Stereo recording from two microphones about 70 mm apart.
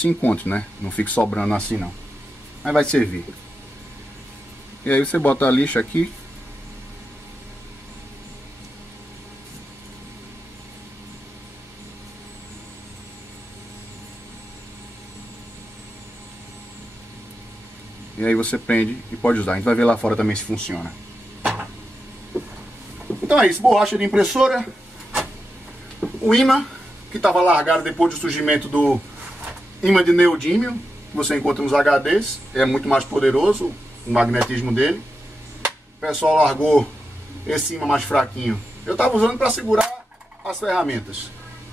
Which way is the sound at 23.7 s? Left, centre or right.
Centre.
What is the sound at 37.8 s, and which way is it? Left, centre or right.
Speech, centre.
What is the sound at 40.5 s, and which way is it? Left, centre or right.
Speech, centre.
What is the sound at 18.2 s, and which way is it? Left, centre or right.
Speech, centre.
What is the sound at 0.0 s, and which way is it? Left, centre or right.
Speech, left.